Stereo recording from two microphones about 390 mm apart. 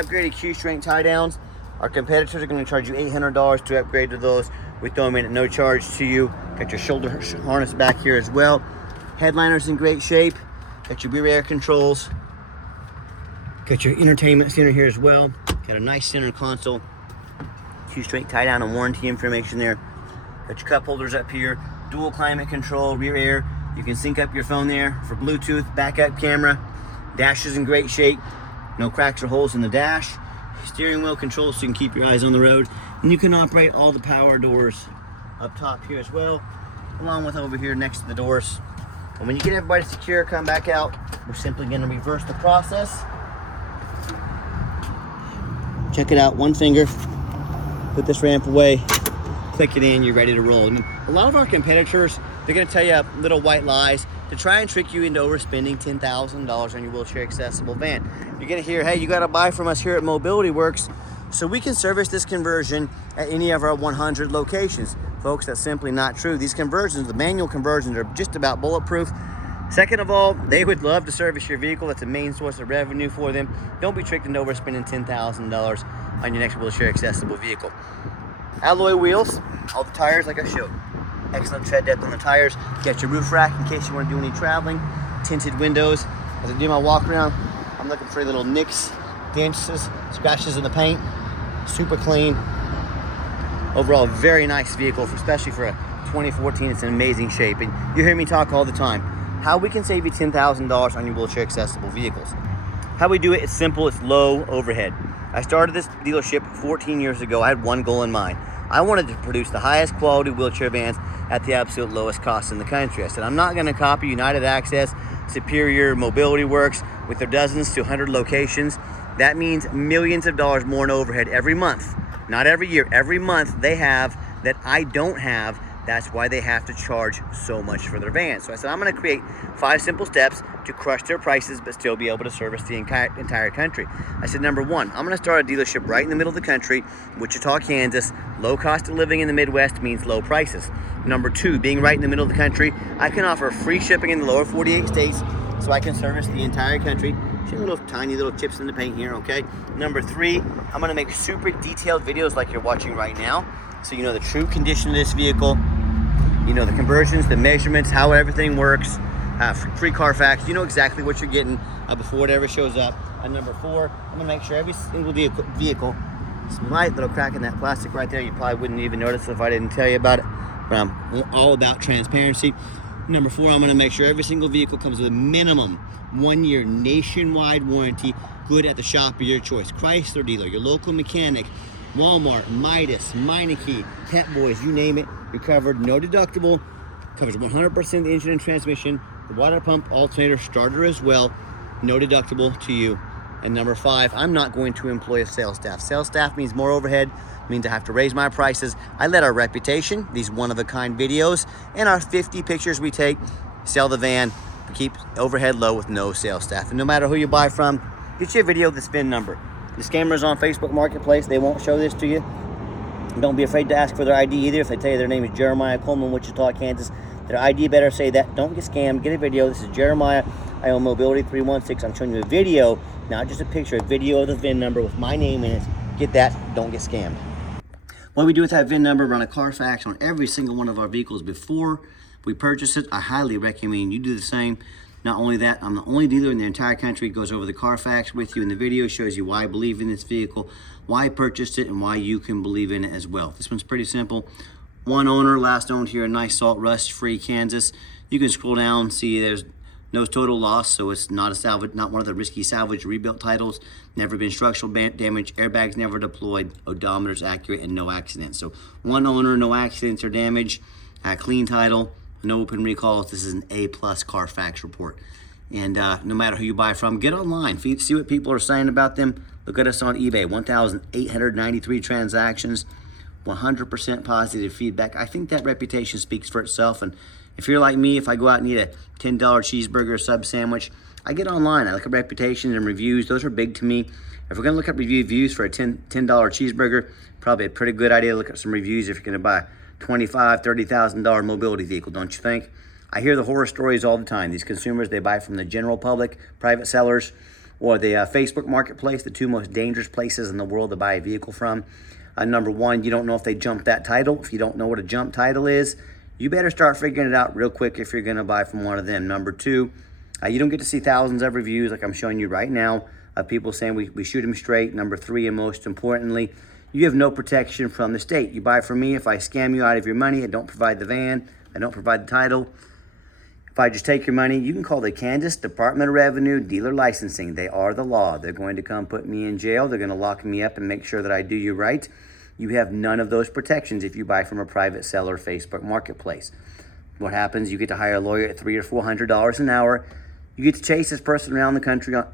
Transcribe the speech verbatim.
Upgraded Q-string tie downs. Our competitors are going to charge you eight hundred dollars to upgrade to those. We throw them in at no charge to you. Got your shoulder harness back here as well. Headliner's in great shape. Got your rear air controls. Got your entertainment center here as well. Got a nice center console. Q-string tie down and warranty information there. Got your cup holders up here. Dual climate control, rear air. You can sync up your phone there for Bluetooth, backup camera. Dash is in great shape. No cracks or holes in the dash. Steering wheel controls so you can keep your eyes on the road. And you can operate all the power doors up top here as well, along with over here next to the doors. And when you get everybody secure, come back out. We're simply going to reverse the process. Check it out, one finger. Put this ramp away. Click it in, you're ready to roll. I mean, a lot of our competitors, they're going to tell you little white lies to try and trick you into overspending ten thousand dollars on your wheelchair accessible van. You're going to hear, hey, you got to buy from us here at Mobility Works so we can service this conversion at any of our one hundred locations. Folks, that's simply not true. These conversions, the manual conversions, are just about bulletproof. Second of all, they would love to service your vehicle. That's a main source of revenue for them. Don't be tricked into overspending ten thousand dollars on your next wheelchair accessible vehicle. Alloy wheels, all the tires like I showed. Excellent tread depth on the tires. You got your roof rack in case you want to do any traveling. Tinted windows. As I do my walk around, I'm looking for little nicks, dents, scratches in the paint. Super clean. Overall, very nice vehicle, especially for a twenty fourteen. It's in amazing shape. And you hear me talk all the time. How we can save you ten thousand dollars on your wheelchair accessible vehicles. How we do it, it's simple, it's low overhead. I started this dealership fourteen years ago. I had one goal in mind. I wanted to produce the highest quality wheelchair vans at the absolute lowest cost in the country. I said, I'm not gonna copy United Access, Superior, Mobility Works with their dozens to one hundred locations. That means millions of dollars more in overhead every month. Not every year, every month they have that I don't have. That's why they have to charge so much for their vans. So I said, I'm gonna create five simple steps to crush their prices, but still be able to service the entire country. I said, number one, I'm gonna start a dealership right in the middle of the country, Wichita, Kansas. Low cost of living in the Midwest means low prices. Number two, being right in the middle of the country, I can offer free shipping in the lower forty-eight states, so I can service the entire country. See little tiny little chips in the paint here, okay? Number three, I'm gonna make super detailed videos like you're watching right now, so you know the true condition of this vehicle, you know the conversions, the measurements, how everything works, uh, free Carfax, you know exactly what you're getting uh, before it ever shows up. And number four, I'm gonna make sure every single vehicle, vehicle, slight little crack in that plastic right there, you probably wouldn't even notice if I didn't tell you about it, but I'm all about transparency. Number four, I'm gonna make sure every single vehicle comes with a minimum one year nationwide warranty, good at the shop of your choice. Chrysler dealer, your local mechanic, Walmart, Midas, Meineke, Pet Boys, you name it, you're covered. No deductible, Covers one hundred percent of the engine and transmission, the water pump, alternator, starter as well. No deductible to you. And number five, I'm not going to employ a sales staff. Sales staff means more overhead, means I have to raise my prices. I let our reputation, these one-of-a-kind videos, and our fifty pictures we take, sell the van, keep overhead low with no sales staff. And no matter who you buy from, get you a video with the S P N number. The scammers on Facebook Marketplace, they won't show this to you. Don't be afraid to ask for their I D either. If they tell you their name is Jeremiah Coleman, Wichita, Kansas, their I D better say that. Don't get scammed. Get a video. This is Jeremiah. I own Mobility three one six. I'm showing you a video, not just a picture, a video of the V I N number with my name in it. Get that. Don't get scammed. What we do with that V I N number, run a Carfax on every single one of our vehicles before we purchase it. I highly recommend you do the same. Not only that, I'm the only dealer in the entire country that goes over the Carfax with you in the video, shows you why I believe in this vehicle, why I purchased it, and why you can believe in it as well. This one's pretty simple. One owner, last owned here in nice salt rust-free Kansas. You can scroll down, see there's no total loss, so it's not a salvage, not one of the risky salvage rebuilt titles. Never been structural damage, airbags never deployed, odometer's accurate, and no accidents. So one owner, no accidents or damage, uh, clean title, no open recalls. This is an A plus Carfax report. And uh, no matter who you buy from, get online, see what people are saying about them. Look at us on eBay, one thousand eight hundred ninety-three transactions, one hundred percent positive feedback. I think that reputation speaks for itself. And if you're like me, if I go out and eat a ten dollar cheeseburger sub sandwich, I get online. I look at reputations and reviews. Those are big to me. If we're gonna look at review views for a ten dollar cheeseburger, probably a pretty good idea to look at some reviews if you're gonna buy a twenty-five thousand, thirty thousand dollar mobility vehicle, don't you think? I hear the horror stories all the time. These consumers, they buy from the general public, private sellers, or the uh, Facebook Marketplace, the two most dangerous places in the world to buy a vehicle from. Uh, number one, you don't know if they jumped that title. If you don't know what a jump title is, you better start figuring it out real quick if you're gonna buy from one of them. Number two, uh, you don't get to see thousands of reviews like I'm showing you right now, of people saying we, we shoot them straight. Number three, and most importantly, you have no protection from the state. You buy from me, if I scam you out of your money, I don't provide the van, I don't provide the title. If I just take your money, you can call the Kansas Department of Revenue Dealer Licensing. They are the law. They're going to come put me in jail. They're gonna lock me up and make sure that I do you right. You have none of those protections if you buy from a private seller Facebook Marketplace. What happens, you get to hire a lawyer at three or four hundred dollars an hour. You get to chase this person around the country on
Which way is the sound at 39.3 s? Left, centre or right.
Centre.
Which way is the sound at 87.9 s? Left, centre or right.
Centre.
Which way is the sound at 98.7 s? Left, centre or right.
Centre.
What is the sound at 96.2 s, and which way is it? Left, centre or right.
Speech, centre.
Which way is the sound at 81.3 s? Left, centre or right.
Centre.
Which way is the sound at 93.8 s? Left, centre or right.
Right.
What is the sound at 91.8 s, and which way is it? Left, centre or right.
Speech, centre.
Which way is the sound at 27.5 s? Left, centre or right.
Centre.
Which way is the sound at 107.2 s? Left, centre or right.
Centre.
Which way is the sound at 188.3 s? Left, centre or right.
Centre.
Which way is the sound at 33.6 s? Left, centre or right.
Right.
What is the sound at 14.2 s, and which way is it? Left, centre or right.
Speech, right.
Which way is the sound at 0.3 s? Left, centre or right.
Centre.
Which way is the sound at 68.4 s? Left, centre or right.
Centre.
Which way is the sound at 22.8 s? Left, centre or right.
Centre.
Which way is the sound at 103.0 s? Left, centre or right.
Centre.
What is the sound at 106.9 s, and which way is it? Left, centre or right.
Speech, right.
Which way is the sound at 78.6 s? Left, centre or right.
Centre.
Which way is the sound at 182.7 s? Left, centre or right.
Centre.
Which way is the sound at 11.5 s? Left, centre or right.
Right.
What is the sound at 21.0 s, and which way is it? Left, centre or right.
Speech, centre.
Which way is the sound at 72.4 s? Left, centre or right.
Centre.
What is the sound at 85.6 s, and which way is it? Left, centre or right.
Speech, centre.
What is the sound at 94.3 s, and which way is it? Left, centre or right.
Speech, centre.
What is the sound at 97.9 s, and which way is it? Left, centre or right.
Speech, right.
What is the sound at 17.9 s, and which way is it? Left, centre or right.
Speech, centre.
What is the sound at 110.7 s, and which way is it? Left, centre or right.
Speech, right.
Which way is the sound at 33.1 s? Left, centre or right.
Right.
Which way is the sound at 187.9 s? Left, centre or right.
Right.